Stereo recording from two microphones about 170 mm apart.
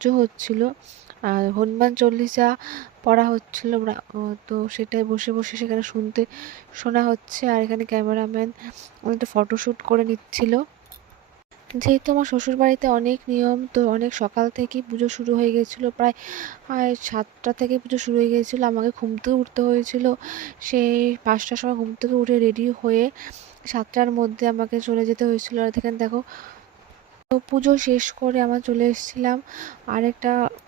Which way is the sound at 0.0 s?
50° right (ahead or behind).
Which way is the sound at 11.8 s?
50° right (ahead or behind).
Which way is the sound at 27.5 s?
50° right (ahead or behind).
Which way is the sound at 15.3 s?
50° right (ahead or behind).